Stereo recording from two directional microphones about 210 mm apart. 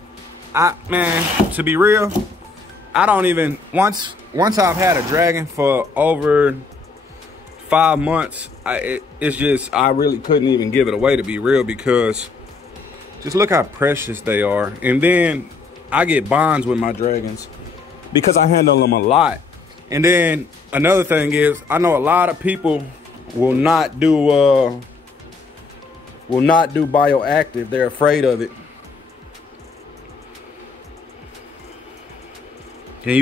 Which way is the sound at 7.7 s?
5° right (ahead or behind).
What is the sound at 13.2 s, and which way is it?
Speech, 15° right (ahead or behind).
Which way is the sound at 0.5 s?
15° right (ahead or behind).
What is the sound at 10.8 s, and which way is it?
Speech, 5° right (ahead or behind).